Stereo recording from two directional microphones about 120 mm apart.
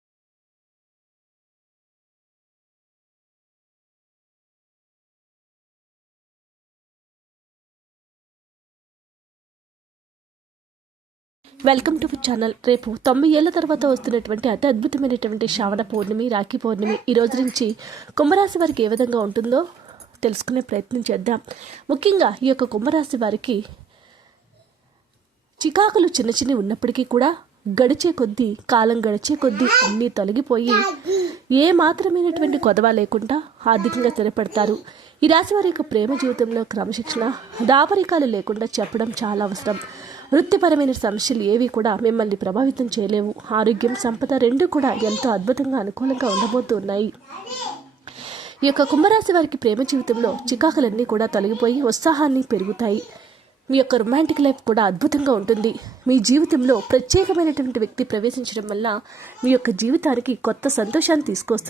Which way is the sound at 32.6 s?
90° right.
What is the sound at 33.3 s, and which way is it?
A woman's voice, 55° right (ahead or behind).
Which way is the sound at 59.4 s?
15° right (ahead or behind).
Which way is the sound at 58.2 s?
40° right (ahead or behind).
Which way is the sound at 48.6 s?
35° right (ahead or behind).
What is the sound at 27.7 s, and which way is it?
A woman's voice, 30° right (ahead or behind).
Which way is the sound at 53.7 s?
45° right (ahead or behind).